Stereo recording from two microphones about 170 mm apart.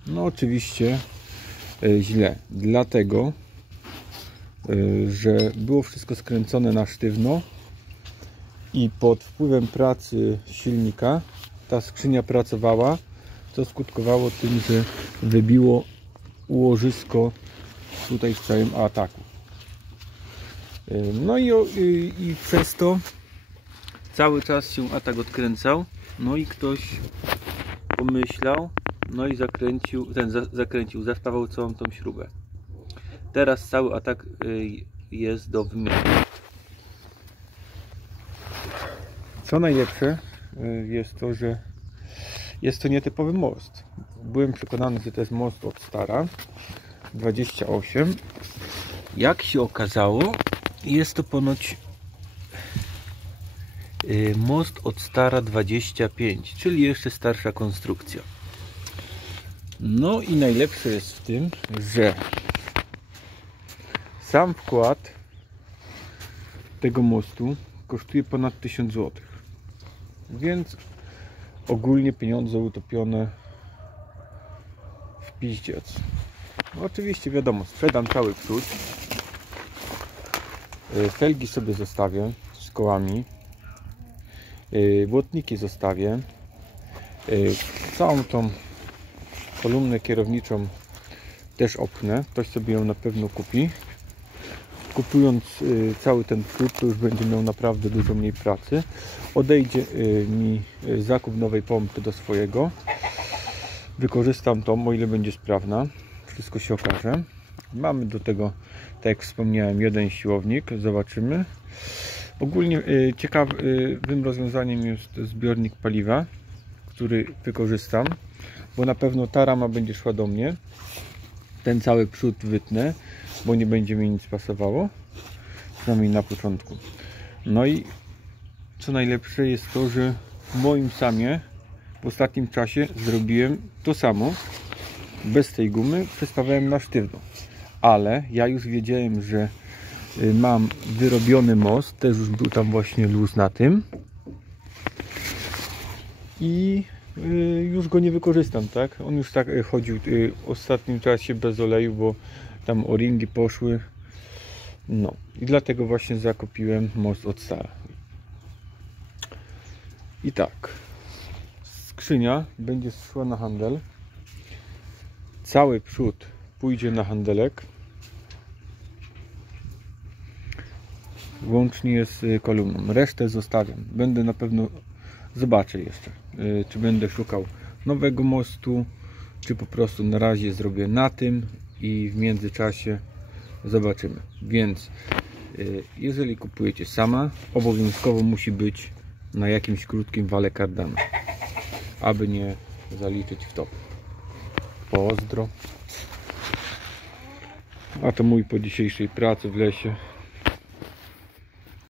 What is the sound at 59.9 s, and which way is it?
Speech, 35° right (ahead or behind).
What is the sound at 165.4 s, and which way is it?
Speech, 10° right (ahead or behind).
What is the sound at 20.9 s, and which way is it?
Speech, 25° right (ahead or behind).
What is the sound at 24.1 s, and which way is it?
Speech, 10° left (ahead or behind).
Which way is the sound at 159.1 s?
10° left (ahead or behind).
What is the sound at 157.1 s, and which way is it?
Speech, 5° right (ahead or behind).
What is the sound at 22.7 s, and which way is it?
Speech, 20° right (ahead or behind).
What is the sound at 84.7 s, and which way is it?
Speech, 30° right (ahead or behind).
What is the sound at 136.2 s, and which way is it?
Speech, 10° right (ahead or behind).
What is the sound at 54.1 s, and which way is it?
Speech, 5° right (ahead or behind).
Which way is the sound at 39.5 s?
10° right (ahead or behind).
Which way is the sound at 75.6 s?
25° right (ahead or behind).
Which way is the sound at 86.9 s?
25° right (ahead or behind).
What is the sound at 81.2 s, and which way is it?
Speech, 30° right (ahead or behind).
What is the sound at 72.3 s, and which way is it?
Speech, 30° right (ahead or behind).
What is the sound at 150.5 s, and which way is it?
Speech, centre (ahead or behind).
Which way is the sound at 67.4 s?
5° right (ahead or behind).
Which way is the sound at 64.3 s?
10° right (ahead or behind).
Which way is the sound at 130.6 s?
10° left (ahead or behind).